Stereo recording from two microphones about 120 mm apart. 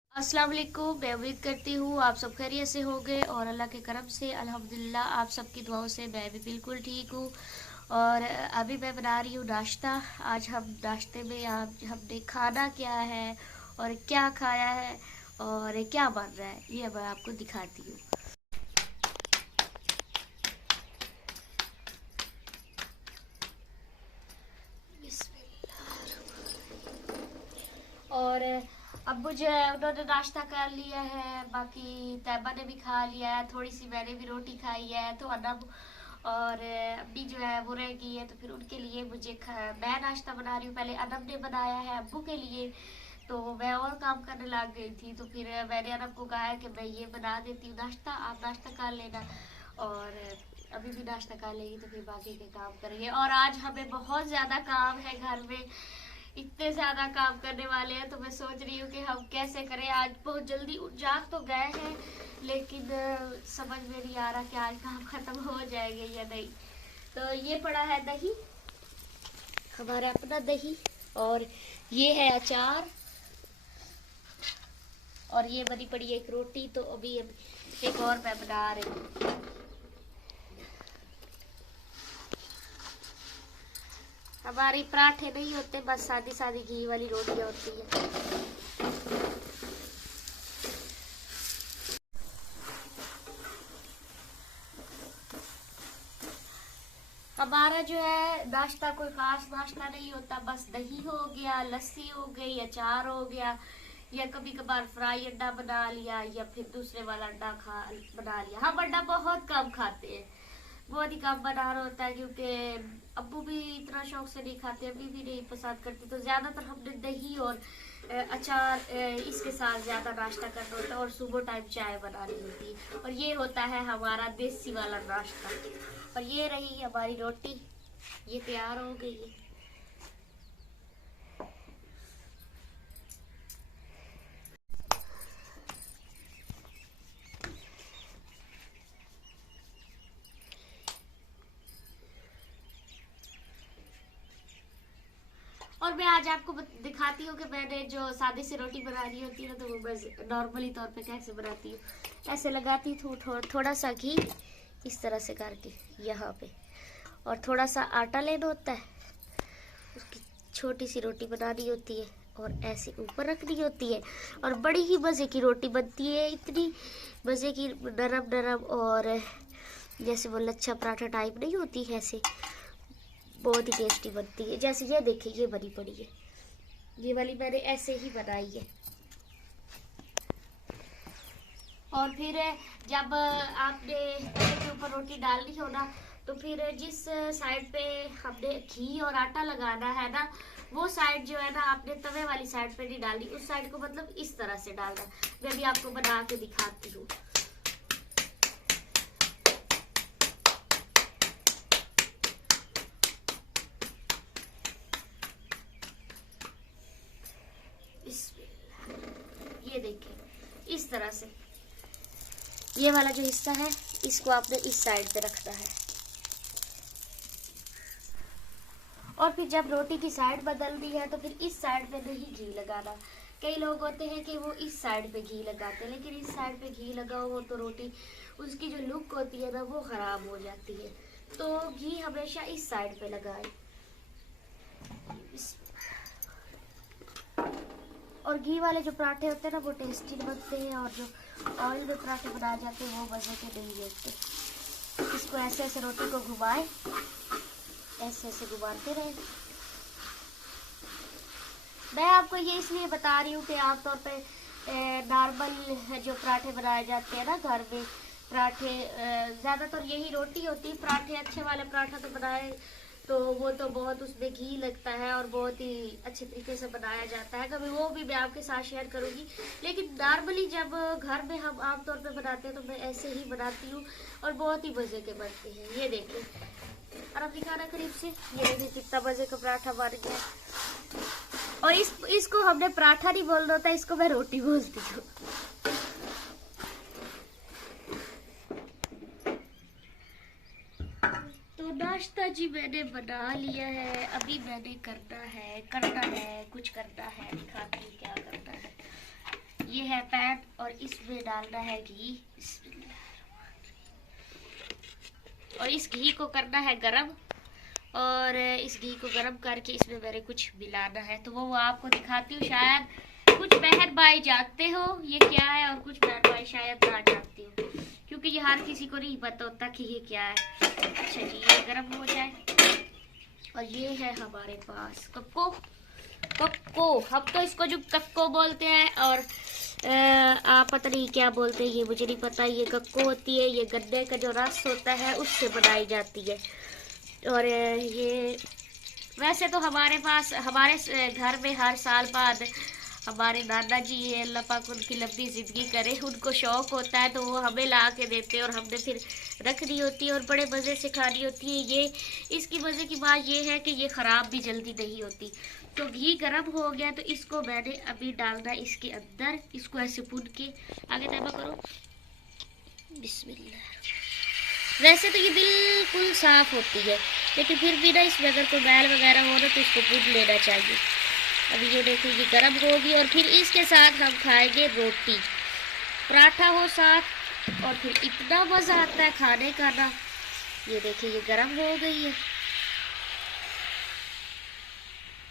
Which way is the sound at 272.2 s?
5° right (ahead or behind).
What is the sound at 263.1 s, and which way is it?
A woman's voice, 10° right (ahead or behind).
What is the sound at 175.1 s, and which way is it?
A woman's voice, 5° right (ahead or behind).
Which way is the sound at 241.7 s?
25° right (ahead or behind).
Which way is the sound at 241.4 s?
10° right (ahead or behind).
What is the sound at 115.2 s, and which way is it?
A woman's voice, 5° right (ahead or behind).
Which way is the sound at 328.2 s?
55° right (ahead or behind).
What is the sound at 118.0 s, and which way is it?
A woman's voice, centre (ahead or behind).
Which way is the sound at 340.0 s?
20° right (ahead or behind).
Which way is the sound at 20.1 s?
5° right (ahead or behind).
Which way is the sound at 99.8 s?
5° right (ahead or behind).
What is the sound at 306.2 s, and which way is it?
A woman's voice, 45° right (ahead or behind).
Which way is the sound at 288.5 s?
20° left (ahead or behind).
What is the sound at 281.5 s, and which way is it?
Speech, 15° right (ahead or behind).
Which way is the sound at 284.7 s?
Centre (ahead or behind).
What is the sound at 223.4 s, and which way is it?
A woman's voice, 5° right (ahead or behind).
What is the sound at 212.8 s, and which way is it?
A woman's voice, 35° right (ahead or behind).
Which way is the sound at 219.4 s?
20° right (ahead or behind).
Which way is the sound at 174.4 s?
20° right (ahead or behind).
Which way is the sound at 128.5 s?
10° right (ahead or behind).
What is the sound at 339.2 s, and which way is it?
Speech, 25° right (ahead or behind).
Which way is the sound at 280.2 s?
5° left (ahead or behind).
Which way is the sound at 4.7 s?
5° left (ahead or behind).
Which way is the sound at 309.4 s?
35° right (ahead or behind).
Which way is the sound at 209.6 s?
Centre (ahead or behind).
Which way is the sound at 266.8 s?
5° right (ahead or behind).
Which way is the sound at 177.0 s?
90° left.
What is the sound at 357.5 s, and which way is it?
Speech, 10° right (ahead or behind).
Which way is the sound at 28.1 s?
45° right (ahead or behind).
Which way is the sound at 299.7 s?
25° right (ahead or behind).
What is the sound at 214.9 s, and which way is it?
A woman's voice, 10° right (ahead or behind).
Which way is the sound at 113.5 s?
10° right (ahead or behind).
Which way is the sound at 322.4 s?
10° left (ahead or behind).